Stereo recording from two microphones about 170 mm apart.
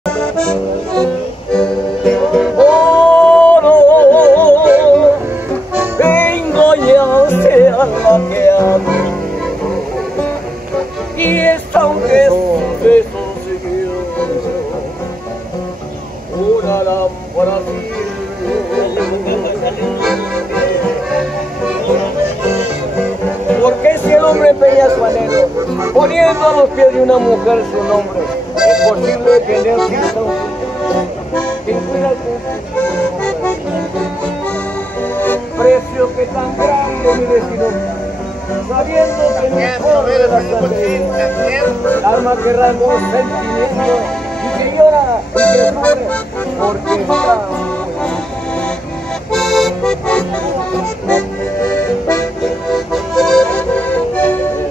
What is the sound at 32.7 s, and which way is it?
Music, 10° left (ahead or behind).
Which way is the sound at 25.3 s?
20° right (ahead or behind).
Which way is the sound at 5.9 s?
10° left (ahead or behind).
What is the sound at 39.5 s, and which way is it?
Speech, centre (ahead or behind).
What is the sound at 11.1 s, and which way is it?
Music, 10° left (ahead or behind).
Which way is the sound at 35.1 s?
10° left (ahead or behind).